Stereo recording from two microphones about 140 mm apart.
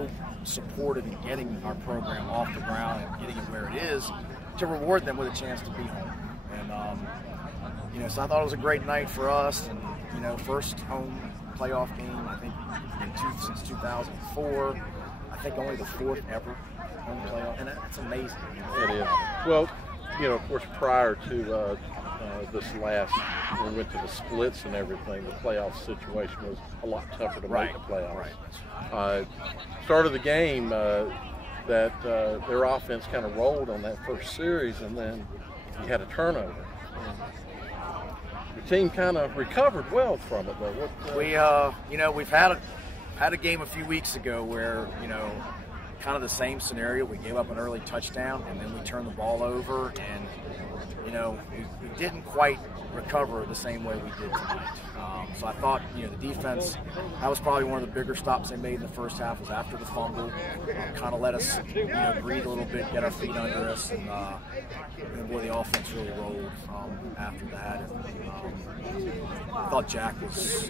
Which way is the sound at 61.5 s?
90° left.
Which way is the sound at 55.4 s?
10° right (ahead or behind).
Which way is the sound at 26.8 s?
Centre (ahead or behind).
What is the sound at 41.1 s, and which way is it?
Speech, 10° right (ahead or behind).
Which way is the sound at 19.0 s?
15° right (ahead or behind).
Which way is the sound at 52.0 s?
10° right (ahead or behind).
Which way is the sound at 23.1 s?
15° right (ahead or behind).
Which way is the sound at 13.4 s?
10° right (ahead or behind).